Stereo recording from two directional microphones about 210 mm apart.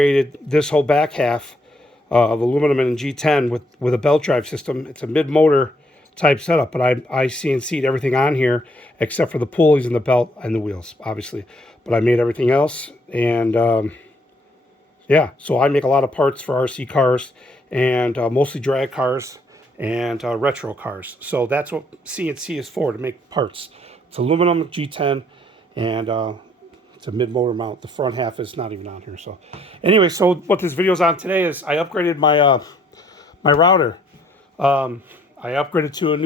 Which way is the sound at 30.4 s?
10° left (ahead or behind).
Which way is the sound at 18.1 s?
5° left (ahead or behind).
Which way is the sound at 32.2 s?
20° left (ahead or behind).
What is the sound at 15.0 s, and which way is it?
Speech, 5° left (ahead or behind).